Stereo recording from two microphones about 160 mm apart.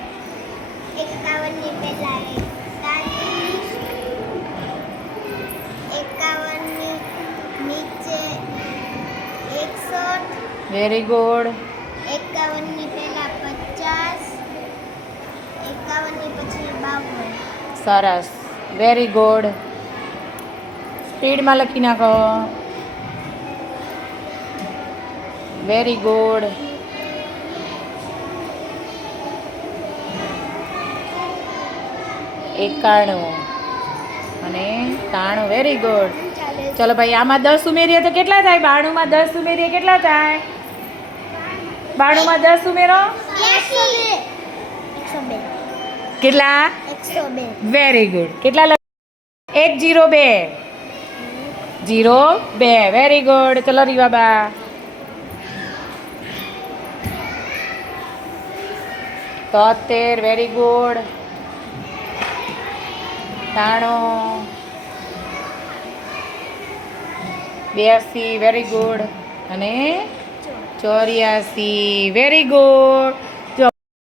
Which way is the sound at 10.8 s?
Centre (ahead or behind).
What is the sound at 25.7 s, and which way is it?
A woman's voice, centre (ahead or behind).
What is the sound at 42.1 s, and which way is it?
A woman's voice, 15° right (ahead or behind).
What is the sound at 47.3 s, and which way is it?
A woman's voice, 10° right (ahead or behind).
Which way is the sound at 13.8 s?
20° right (ahead or behind).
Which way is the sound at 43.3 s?
25° right (ahead or behind).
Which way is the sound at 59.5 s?
5° left (ahead or behind).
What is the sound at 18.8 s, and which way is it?
A woman's voice, 5° left (ahead or behind).